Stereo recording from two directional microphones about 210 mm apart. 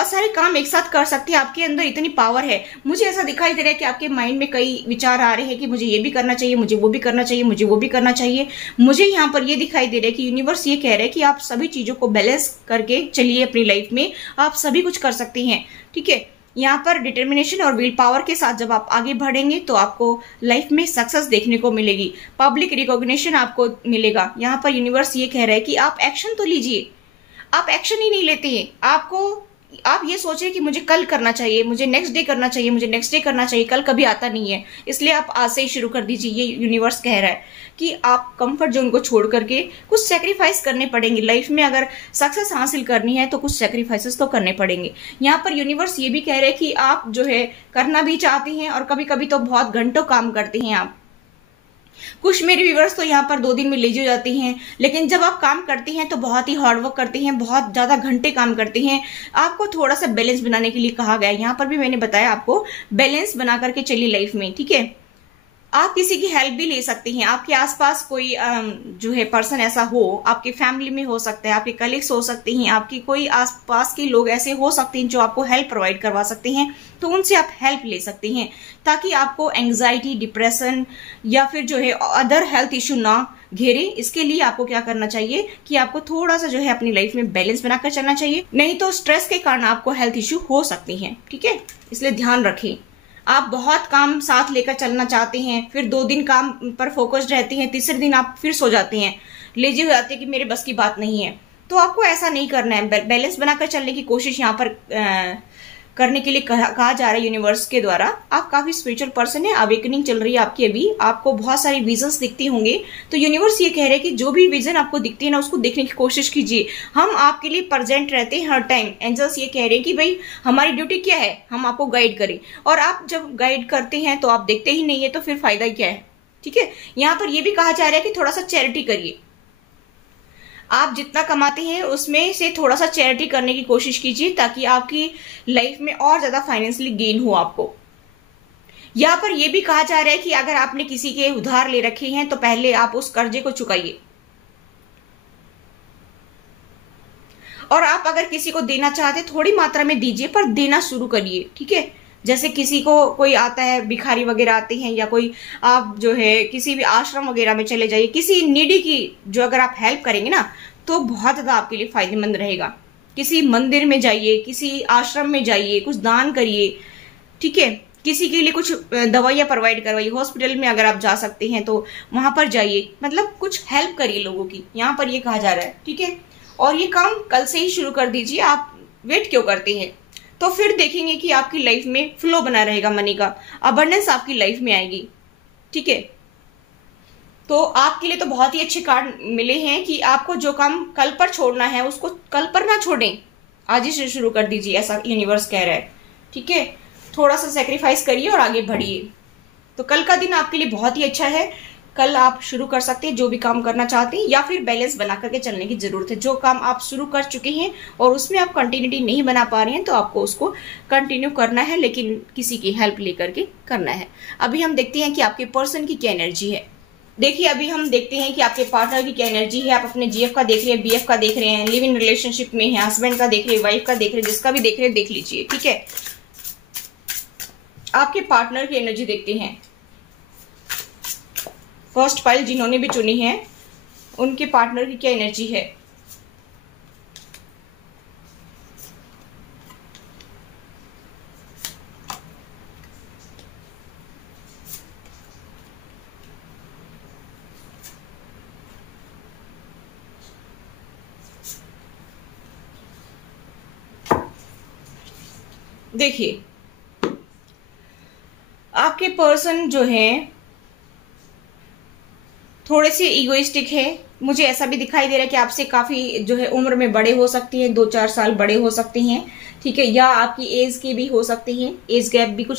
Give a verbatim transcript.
सारे काम एक साथ कर सकते हैं, आपके अंदर इतनी पावर है। मुझे ऐसा दिखाई दे रहा है कि आपके माइंड में कई विचार आ रहे हैं कि मुझे ये भी करना चाहिए, मुझे वो भी करना चाहिए, मुझे वो भी करना चाहिए। मुझे यहाँ पर ये दिखाई दे रहा है कि यूनिवर्स ये कह रहा है कि आप सभी चीजों को बैलेंस करके चलिए अपनी लाइफ में, आप सभी कुछ कर सकती हैं। ठीक है, यहाँ पर डिटर्मिनेशन और विल पावर के साथ जब आप आगे बढ़ेंगे तो आपको लाइफ में सक्सेस देखने को मिलेगी, पब्लिक रिकॉग्निशन आपको मिलेगा। यहाँ पर यूनिवर्स ये कह रहा है कि आप एक्शन तो लीजिए, आप एक्शन ही नहीं लेते हैं। आपको आप ये सोच रहे कि मुझे कल करना चाहिए, मुझे नेक्स्ट डे करना चाहिए, मुझे नेक्स्ट डे करना चाहिए, कल कभी आता नहीं है, इसलिए आप आज से ही शुरू कर दीजिए। ये यूनिवर्स कह रहा है कि आप कंफर्ट जोन को छोड़ करके कुछ सेक्रीफाइस करने पड़ेंगे। लाइफ में अगर सक्सेस हासिल करनी है तो कुछ सेक्रीफाइसेस तो करने पड़ेंगे। यहाँ पर यूनिवर्स ये भी कह रहे हैं कि आप जो है करना भी चाहती हैं और कभी कभी तो बहुत घंटों काम करती हैं आप। कुछ मेरे व्यूअर्स तो यहाँ पर दो दिन में लेजी हो जाती हैं, लेकिन जब आप काम करती हैं तो बहुत ही हार्ड वर्क करती हैं, बहुत ज्यादा घंटे काम करती हैं। आपको थोड़ा सा बैलेंस बनाने के लिए कहा गया है। यहाँ पर भी मैंने बताया आपको बैलेंस बना करके चलिए लाइफ में। ठीक है, आप किसी की हेल्प भी ले सकती हैं। आपके आसपास कोई जो है पर्सन ऐसा हो, आपके फैमिली में हो सकता है, आपके कलीग्स हो सकती हैं, आपकी कोई आसपास के लोग ऐसे हो सकते हैं जो आपको हेल्प प्रोवाइड करवा सकते हैं, तो उनसे आप हेल्प ले सकती हैं ताकि आपको एंग्जाइटी, डिप्रेशन या फिर जो है अदर हेल्थ इश्यू ना घेरे। इसके लिए आपको क्या करना चाहिए कि आपको थोड़ा सा जो है अपनी लाइफ में बैलेंस बनाकर चलना चाहिए, नहीं तो स्ट्रेस के कारण आपको हेल्थ इश्यू हो सकती हैं। ठीक है, इसलिए ध्यान रखें। आप बहुत काम साथ लेकर चलना चाहते हैं, फिर दो दिन काम पर फोकस्ड रहते हैं, तीसरे दिन आप फिर सो जाते हैं, लेजी हो जाते हैं कि मेरे बस की बात नहीं है। तो आपको ऐसा नहीं करना है। बैलेंस बनाकर चलने की कोशिश यहाँ पर आ, करने के लिए कहा, कहा जा रहा है यूनिवर्स के द्वारा। आप काफी स्पिरिचुअल पर्सन है, अवेकनिंग चल रही है आपकी अभी, आपको बहुत सारी विजन्स दिखती होंगे। तो यूनिवर्स ये कह रहे हैं कि जो भी विजन आपको दिखती है ना, उसको देखने की कोशिश कीजिए। हम आपके लिए प्रेजेंट रहते हैं हर टाइम। एंजल्स ये कह रहे हैं कि भाई हमारी ड्यूटी क्या है, हम आपको गाइड करें। और आप जब गाइड करते हैं तो आप देखते ही नहीं है, तो फिर फायदा क्या है। ठीक है, यहाँ पर यह भी कहा जा रहा है कि थोड़ा सा चैरिटी करिए। आप जितना कमाते हैं उसमें से थोड़ा सा चैरिटी करने की कोशिश कीजिए ताकि आपकी लाइफ में और ज्यादा फाइनेंशियली गेन हो आपको। यहाँ पर यह भी कहा जा रहा है कि अगर आपने किसी के उधार ले रखे हैं तो पहले आप उस कर्जे को चुकाइए, और आप अगर किसी को देना चाहते थोड़ी मात्रा में दीजिए, पर देना शुरू करिए। ठीक है, जैसे किसी को कोई आता है, भिखारी वगैरह आते हैं, या कोई आप जो है किसी भी आश्रम वगैरह में चले जाइए, किसी नीडी की जो अगर आप हेल्प करेंगे ना तो बहुत ज्यादा आपके लिए फायदेमंद रहेगा। किसी मंदिर में जाइए, किसी आश्रम में जाइए, कुछ दान करिए। ठीक है, किसी के लिए कुछ दवाइयाँ प्रोवाइड करवाइए। हॉस्पिटल में अगर आप जा सकते हैं तो वहां पर जाइए, मतलब कुछ हेल्प करिए लोगों की, यहाँ पर ये कहा जा रहा है। ठीक है, और ये काम कल से ही शुरू कर दीजिए, आप वेट क्यों करते हैं। तो फिर देखेंगे कि आपकी लाइफ में फ्लो बना रहेगा, मनी का अबंडेंस आपकी लाइफ में आएगी। ठीक है, तो आपके लिए तो बहुत ही अच्छे कार्ड मिले हैं कि आपको जो काम कल पर छोड़ना है उसको कल पर ना छोड़ें, आज ही से शुरू कर दीजिए, ऐसा यूनिवर्स कह रहा है। ठीक है, थोड़ा सा सेक्रीफाइस करिए और आगे बढ़िए। तो कल का दिन आपके लिए बहुत ही अच्छा है। कल आप शुरू कर सकते हैं जो भी काम करना चाहते हैं, या फिर बैलेंस बना करके चलने की जरूरत है। जो काम आप शुरू कर चुके हैं और उसमें आप कंटिन्यूटी नहीं बना पा रहे हैं तो आपको उसको कंटिन्यू करना है, लेकिन किसी की हेल्प लेकर के करना है। अभी हम देखते हैं कि आपके पर्सन की क्या एनर्जी है। देखिए, अभी हम देखते हैं कि आपके पार्टनर की क्या एनर्जी है। आप अपने जीएफ का देख रहे हैं, बीएफ का देख रहे हैं, लिव इन रिलेशनशिप में है, हस्बैंड का देख रहे हैं, वाइफ का देख रहे हैं, जिसका भी देख रहे हैं देख लीजिए। ठीक है, आपके पार्टनर की एनर्जी देखते हैं। फर्स्ट फाइल जिन्होंने भी चुनी है उनके पार्टनर की क्या एनर्जी है। देखिए, आपके पर्सन जो है थोड़े से इगोइस्टिक है। मुझे ऐसा भी दिखाई दे रहा है कि आपसे काफी जो है उम्र में बड़े हो सकती हैं, दो चार साल बड़े हो सकते हैं। ठीक है, या आपकी एज के भी हो सकते हैं, एज गैप भी कुछ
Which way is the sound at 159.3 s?
45° right (ahead or behind).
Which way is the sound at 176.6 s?
45° right (ahead or behind).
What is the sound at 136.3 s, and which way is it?
Speech, 45° right (ahead or behind).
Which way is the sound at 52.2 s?
45° right (ahead or behind).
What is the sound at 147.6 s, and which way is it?
Speech, 45° right (ahead or behind).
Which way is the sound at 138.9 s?
45° right (ahead or behind).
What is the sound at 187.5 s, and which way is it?
A woman's voice, 45° right (ahead or behind).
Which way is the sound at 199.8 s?
45° right (ahead or behind).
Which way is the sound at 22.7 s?
45° right (ahead or behind).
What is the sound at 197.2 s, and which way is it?
A woman's voice, 45° right (ahead or behind).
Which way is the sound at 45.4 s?
40° right (ahead or behind).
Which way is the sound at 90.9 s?
45° right (ahead or behind).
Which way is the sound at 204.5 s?
45° right (ahead or behind).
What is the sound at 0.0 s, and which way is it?
A woman's voice, 45° right (ahead or behind).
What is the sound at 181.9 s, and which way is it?
A woman's voice, 45° right (ahead or behind).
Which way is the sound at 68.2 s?
45° right (ahead or behind).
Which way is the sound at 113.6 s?
45° right (ahead or behind).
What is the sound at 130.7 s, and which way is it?
A woman's voice, 45° right (ahead or behind).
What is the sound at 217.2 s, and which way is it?
A woman's voice, 45° right (ahead or behind).